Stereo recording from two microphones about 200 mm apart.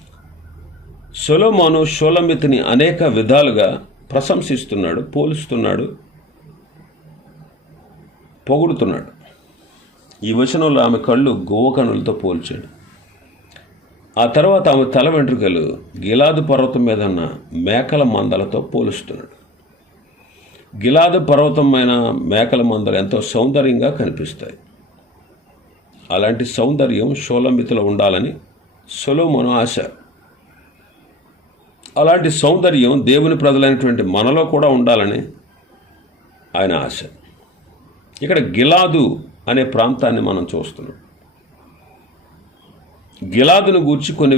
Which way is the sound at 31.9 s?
35° left (ahead or behind).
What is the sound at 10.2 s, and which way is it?
Speech, 25° left (ahead or behind).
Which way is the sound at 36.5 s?
35° left (ahead or behind).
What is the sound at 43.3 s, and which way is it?
A man's voice, 40° left (ahead or behind).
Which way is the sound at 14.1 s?
35° left (ahead or behind).